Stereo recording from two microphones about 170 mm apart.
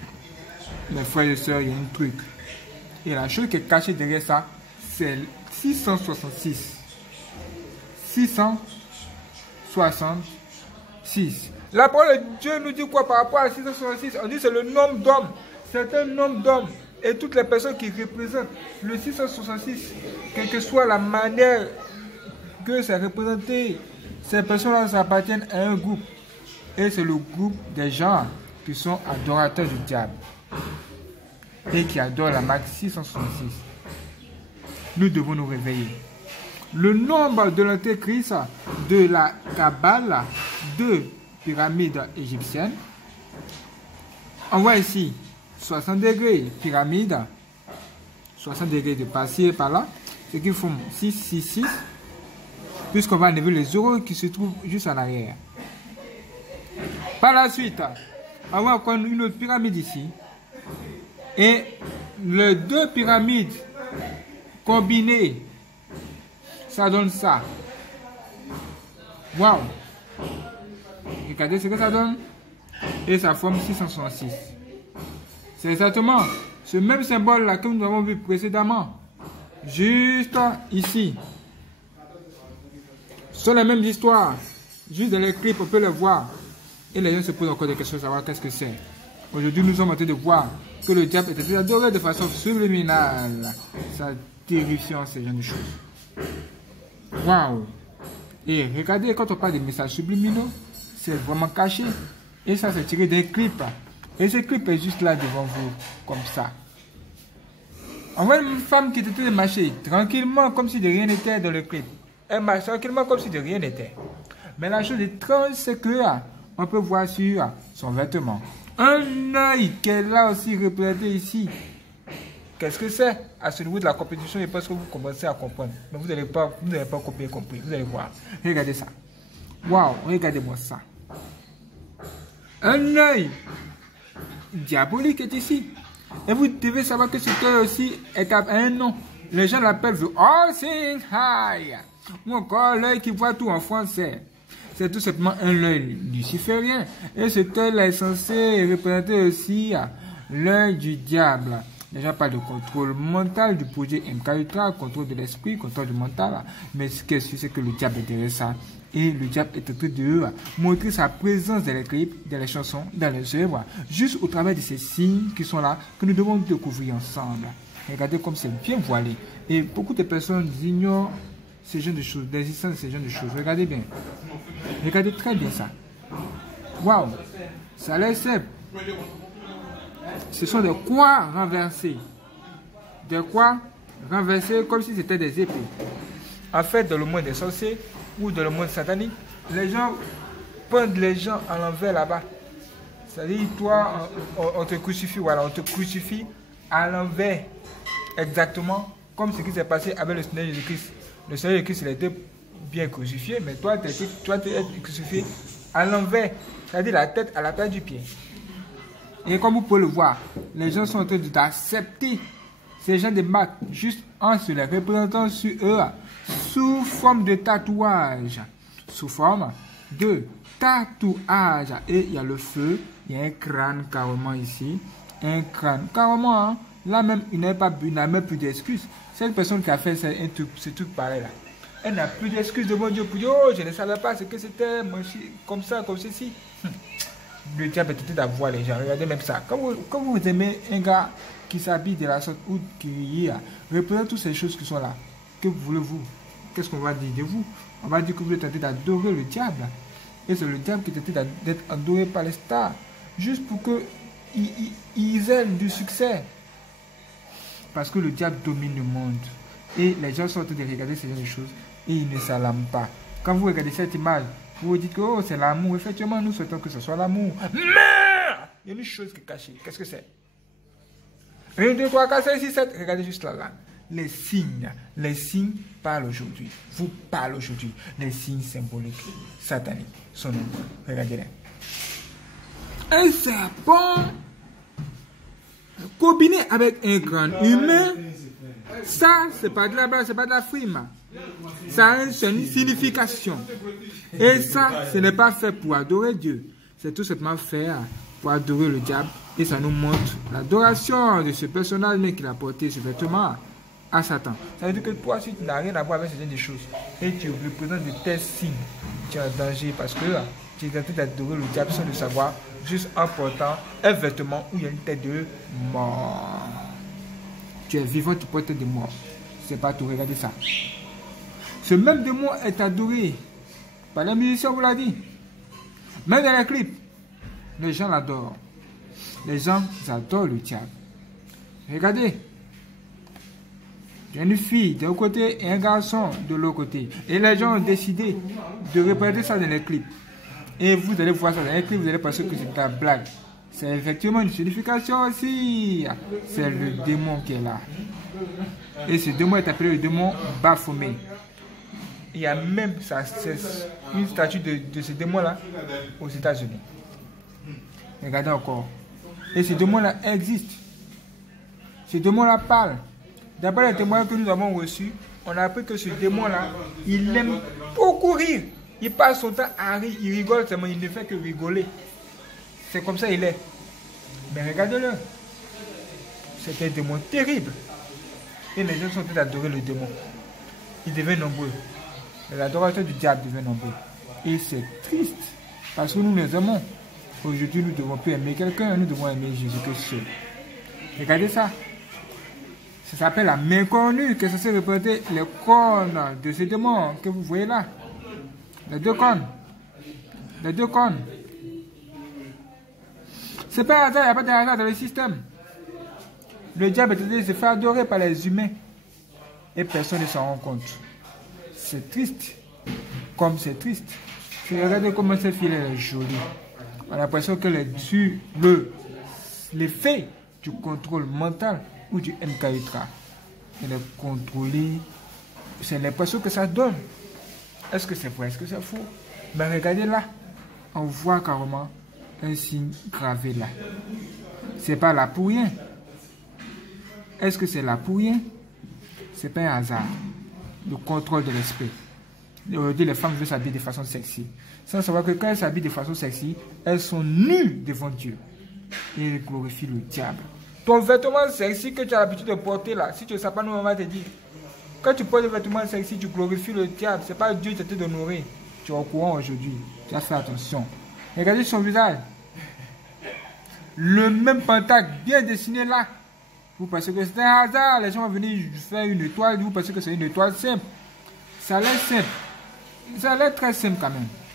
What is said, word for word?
Mes frères et sœurs, il y a un truc. Et la chose qui est cachée derrière ça, c'est six cent soixante-six. six cent soixante-six. La parole de Dieu nous dit quoi par rapport à six cent soixante-six? On dit que c'est le nombre d'hommes. C'est un nombre d'hommes. Et toutes les personnes qui représentent le six cent soixante-six, quelle que soit la manière que c'est représenté, ces personnes-là appartiennent à un groupe. Et c'est le groupe des gens qui sont adorateurs du diable et qui adorent la marque six cent soixante-six. Nous devons nous réveiller. Le nombre de l'Antéchrist, de la Kabbale, de pyramide égyptienne. On voit ici soixante degrés pyramide, soixante degrés de passer par là, ce qui font six, six, six, puisqu'on va enlever les zéros qui se trouvent juste en arrière. Par la suite, on voit encore une autre pyramide ici, et les deux pyramides combinées, ça donne ça. Waouh! Regardez ce que ça donne. Et ça forme six cent soixante-six. C'est exactement ce même symbole là que nous avons vu précédemment. Juste ici. Ce sont les mêmes histoires. Juste dans les clips, on peut les voir. Et les gens se posent encore des questions, savoir qu'est-ce que c'est. Aujourd'hui, nous sommes en train de voir que le diable était adoré de façon subliminale. Ça terrifie ces genre de choses. Waouh! Et regardez, quand on parle des messages subliminaux, c'est vraiment caché. Et ça, c'est tiré des clips. Et ce clip est juste là devant vous, comme ça. On voit une femme qui était en train de marcher tranquillement, comme si de rien n'était dans le clip. Elle marche tranquillement, comme si de rien n'était. Mais la chose étrange, c'est que on peut voir sur son vêtement un œil qu'elle a aussi représenté ici. Qu'est-ce que c'est? À ce niveau de la compétition, je pense que vous commencez à comprendre. Mais vous n'allez pas, vous n'avez pas compris, compris. Vous allez voir. Regardez ça. Waouh, regardez-moi ça. Un œil diabolique est ici. Et vous devez savoir que cet œil aussi est à un nom. Les gens l'appellent The All Seeing Eye. Ou encore l'œil qui voit tout en français. C'est tout simplement un œil luciférien. Et cet œil-là est censé représenter aussi l'œil du diable. Les gens parlent de contrôle mental du projet M K Ultra, contrôle de l'esprit, contrôle du mental. Mais ce qui est sûr, c'est que le diable est derrière ça. Et le diable est en train de montrer sa présence dans les clips, dans les chansons, dans les œuvres, juste au travers de ces signes qui sont là, que nous devons découvrir ensemble. Regardez comme c'est bien voilé. Et beaucoup de personnes ignorent ces genres de choses, l'existence de ces genres de choses. Regardez bien. Regardez très bien ça. Waouh! Ça a l'air simple. Ce sont des croix renversées. Des croix renversées comme si c'était des épées. En fait, dans le monde des sorciers ou dans le monde satanique, les gens pendent les gens à l'envers là-bas. C'est-à-dire, toi, on, on te crucifie, voilà, on te crucifie à l'envers. Exactement comme ce qui s'est passé avec le Seigneur Jésus-Christ. Le Seigneur Jésus-Christ, il a été bien crucifié, mais toi, tu es crucifié à l'envers. C'est-à-dire la tête à la place du pied. Et comme vous pouvez le voir, les gens sont en train d'accepter ces gens de marques juste en se les représentant sur eux sous forme de tatouage. Sous forme de tatouage. Et il y a le feu, il y a un crâne carrément ici. Un crâne carrément. Hein? Là même, il n'a même plus d'excuses. Cette personne qui a fait ce truc, ce truc pareil là, elle n'a plus d'excuses de mon Dieu pour dire oh, je ne savais pas ce que c'était, comme ça, comme ceci. Le diable est tenté d'avoir les gens. Regardez même ça. Quand vous, quand vous aimez un gars qui s'habille de la sorte ou qui est, reprenez toutes ces choses qui sont là. Que voulez-vous? Qu'est-ce qu'on va dire de vous? On va dire que vous êtes tenté d'adorer le diable. Et c'est le diable qui est tenté d'être adoré par les stars. Juste pour qu'ils ils aient du succès. Parce que le diable domine le monde. Et les gens sortent de regarder ces choses et ils ne s'alarment pas. Quand vous regardez cette image, vous vous dites que oh, c'est l'amour. Effectivement, nous souhaitons que ce soit l'amour. Mais il y a une chose qui est cachée. Qu'est-ce que c'est? un, deux, trois, quatre, cinq, six, sept. Regardez juste là, là. Les signes. Les signes parlent aujourd'hui. Vous parlez aujourd'hui. Les signes symboliques, sataniques, sont nombreux. Regardez-les. Un serpent combiné avec un grand humain. Ça, c'est pas de la blague, c'est pas de la frime. Ça a une signification. Et ça, ce n'est pas fait pour adorer Dieu. C'est tout simplement fait pour adorer le diable. Et ça nous montre l'adoration de ce personnage qui a porté ce vêtement à Satan. Ça veut dire que toi, si tu n'as rien à voir avec certaines choses, et tu représentes de tels signes, tu es en danger parce que tu es en train d'adorer le diable sans le savoir, juste en portant un vêtement où il y a une tête de mort. Tu es vivant, tu portes des morts. C'est pas tout, regardez ça. Ce même démon est adoré par les musiciens, vous l'a dit. Même dans les clips, les gens l'adorent. Les gens adorent le diable. Regardez. Il y a une fille d'un côté et un garçon de l'autre côté. Et les gens ont décidé de représenter ça dans les clips. Et vous allez voir ça dans les clips, vous allez penser que c'est de la blague. C'est effectivement une signification aussi. C'est le démon qui est là. Et ce démon est appelé le démon Baphomet. Il y a même ça, une statue de, de ce démon-là aux États-Unis. Regardez encore. Et ce démon-là existe. Ce démon-là parle. D'après les témoins que nous avons reçus, on a appris que ce démon-là, il aime beaucoup rire. Il passe son temps à rire, il rigole seulement, il ne fait que rigoler. C'est comme ça il est. Mais regardez-le. C'est un démon terrible. Et les gens sont en train d'adorer le démon. Ils deviennent nombreux. L'adoration du diable devient nombreux. Et c'est triste. Parce que nous les aimons. Aujourd'hui, nous ne devons plus aimer quelqu'un, nous devons aimer Jésus-Christ seul. Regardez ça. Ça s'appelle la main cornue, que ça se représenter les cornes de ces démons que vous voyez là. Les deux cornes. Les deux cornes. C'est pas un hasard, il n'y a pas de hasard dans le système. Le diable se fait adorer par les humains. Et personne ne s'en rend compte. C'est triste. Comme c'est triste. Regardez comment cette fille est jolie. On a l'impression qu'elle est sur le, l'effet du contrôle mental ou du M K Ultra. Elle est contrôlée. C'est l'impression que ça donne. Est-ce que c'est vrai? Est-ce que c'est faux? Mais regardez là. On voit carrément un signe gravé là. C'est pas là pour rien. Est-ce que c'est là pour rien? C'est pas un hasard. Le contrôle de l'esprit. Aujourd'hui, les femmes veulent s'habiller de façon sexy. Sans savoir que quand elles s'habillent de façon sexy, elles sont nues devant Dieu. Et elles glorifient le diable. Ton vêtement sexy que tu as l'habitude de porter là, si tu ne sais pas, nous on va te dire. Quand tu portes des vêtements sexy, tu glorifies le diable. Ce n'est pas Dieu qui t'a honoré. Tu es au courant aujourd'hui. Tu as fait attention. Regardez son visage. Le même pentacle bien dessiné là. Vous pensez que c'est un hasard. Les gens vont venir faire une étoile. Vous pensez que c'est une étoile simple. Ça a l'air simple. Ça a l'air très simple quand même.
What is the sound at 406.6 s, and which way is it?
Speech, 25° right (ahead or behind).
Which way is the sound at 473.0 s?
25° right (ahead or behind).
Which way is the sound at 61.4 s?
25° right (ahead or behind).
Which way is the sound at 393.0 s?
30° right (ahead or behind).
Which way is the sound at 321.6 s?
20° right (ahead or behind).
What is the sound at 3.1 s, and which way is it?
Speech, 25° right (ahead or behind).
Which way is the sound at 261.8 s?
20° right (ahead or behind).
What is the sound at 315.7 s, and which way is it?
Speech, 20° right (ahead or behind).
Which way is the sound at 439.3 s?
25° right (ahead or behind).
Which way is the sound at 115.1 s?
20° right (ahead or behind).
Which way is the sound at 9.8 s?
20° right (ahead or behind).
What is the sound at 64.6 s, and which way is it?
A man's voice, 30° right (ahead or behind).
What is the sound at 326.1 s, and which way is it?
Speech, 20° right (ahead or behind).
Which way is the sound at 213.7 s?
25° right (ahead or behind).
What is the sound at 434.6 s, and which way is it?
A man's voice, 25° right (ahead or behind).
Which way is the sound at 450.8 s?
Centre (ahead or behind).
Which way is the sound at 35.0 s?
10° right (ahead or behind).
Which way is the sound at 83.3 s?
35° right (ahead or behind).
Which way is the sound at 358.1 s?
20° right (ahead or behind).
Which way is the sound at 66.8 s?
35° right (ahead or behind).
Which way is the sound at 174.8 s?
30° right (ahead or behind).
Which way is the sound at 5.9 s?
20° right (ahead or behind).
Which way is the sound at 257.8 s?
15° right (ahead or behind).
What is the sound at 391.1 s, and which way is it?
Speech, 30° right (ahead or behind).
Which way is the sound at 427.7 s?
5° right (ahead or behind).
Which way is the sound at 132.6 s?
35° right (ahead or behind).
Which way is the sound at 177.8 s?
25° right (ahead or behind).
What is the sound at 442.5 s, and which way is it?
A man's voice, 20° right (ahead or behind).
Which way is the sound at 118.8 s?
15° right (ahead or behind).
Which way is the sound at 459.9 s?
25° right (ahead or behind).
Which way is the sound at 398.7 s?
25° right (ahead or behind).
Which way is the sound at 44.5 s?
20° right (ahead or behind).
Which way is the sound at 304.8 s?
5° left (ahead or behind).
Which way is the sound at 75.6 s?
35° right (ahead or behind).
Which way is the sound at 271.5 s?
5° left (ahead or behind).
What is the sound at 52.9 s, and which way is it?
A man's voice, 20° right (ahead or behind).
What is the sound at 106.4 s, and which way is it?
Speech, 35° right (ahead or behind).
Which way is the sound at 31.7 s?
15° right (ahead or behind).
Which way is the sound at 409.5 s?
20° right (ahead or behind).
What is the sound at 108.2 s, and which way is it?
Speech, 30° right (ahead or behind).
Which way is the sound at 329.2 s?
25° right (ahead or behind).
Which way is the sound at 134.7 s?
30° right (ahead or behind).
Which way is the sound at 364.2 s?
10° right (ahead or behind).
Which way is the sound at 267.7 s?
Centre (ahead or behind).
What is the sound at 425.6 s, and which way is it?
Speech, 25° right (ahead or behind).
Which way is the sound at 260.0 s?
15° right (ahead or behind).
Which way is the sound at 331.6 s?
25° right (ahead or behind).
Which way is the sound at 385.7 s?
30° right (ahead or behind).